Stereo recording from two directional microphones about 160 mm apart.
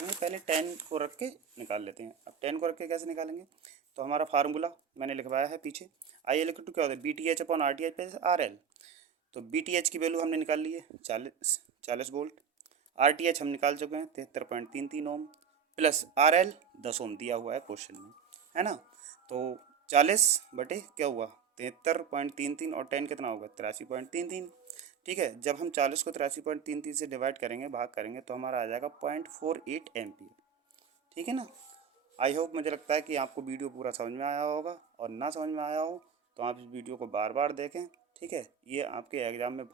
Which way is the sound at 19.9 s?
45° right (ahead or behind).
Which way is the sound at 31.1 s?
35° right (ahead or behind).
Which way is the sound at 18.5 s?
45° right (ahead or behind).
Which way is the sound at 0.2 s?
40° right (ahead or behind).